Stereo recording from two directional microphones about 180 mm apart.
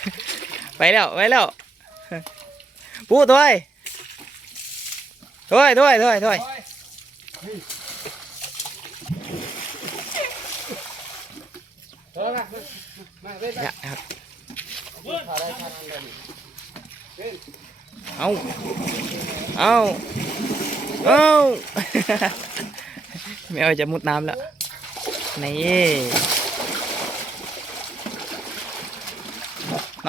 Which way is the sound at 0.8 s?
5° left (ahead or behind).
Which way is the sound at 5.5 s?
5° left (ahead or behind).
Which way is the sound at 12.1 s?
50° right (ahead or behind).